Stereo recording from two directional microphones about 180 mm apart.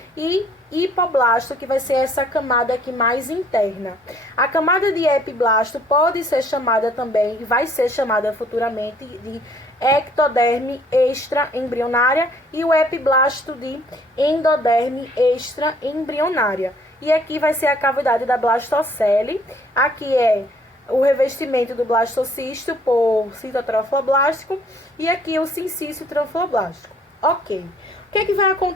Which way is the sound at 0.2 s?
15° left (ahead or behind).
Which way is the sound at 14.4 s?
20° left (ahead or behind).